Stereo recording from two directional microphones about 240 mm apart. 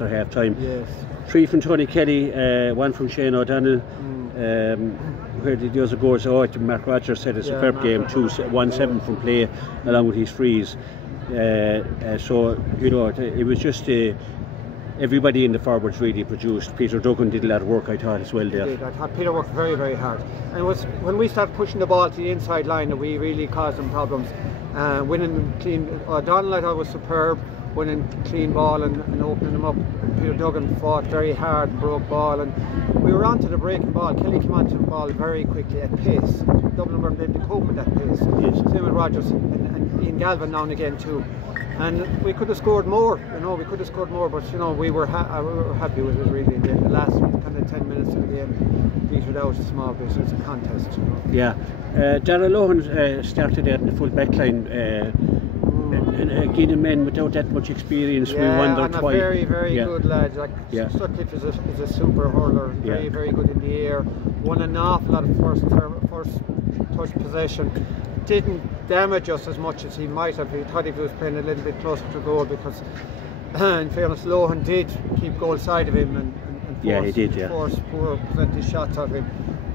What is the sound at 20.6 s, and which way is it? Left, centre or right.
A man's voice, centre.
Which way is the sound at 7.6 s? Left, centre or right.
Centre.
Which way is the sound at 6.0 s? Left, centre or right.
Centre.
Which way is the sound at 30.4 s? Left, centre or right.
Centre.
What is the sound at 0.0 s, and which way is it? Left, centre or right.
Speech, centre.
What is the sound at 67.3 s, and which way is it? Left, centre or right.
Speech, centre.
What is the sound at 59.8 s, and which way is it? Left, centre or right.
Speech, centre.